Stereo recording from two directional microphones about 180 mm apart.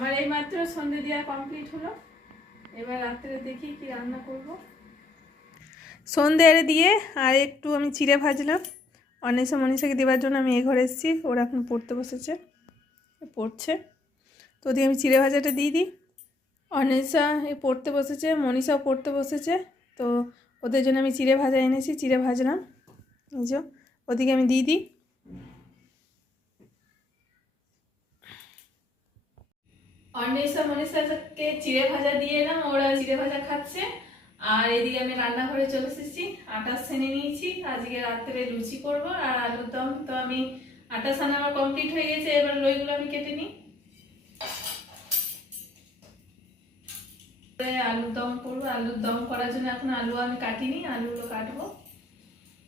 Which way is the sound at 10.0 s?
20° left (ahead or behind).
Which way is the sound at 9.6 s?
5° left (ahead or behind).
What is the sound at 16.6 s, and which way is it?
A woman's voice, 15° left (ahead or behind).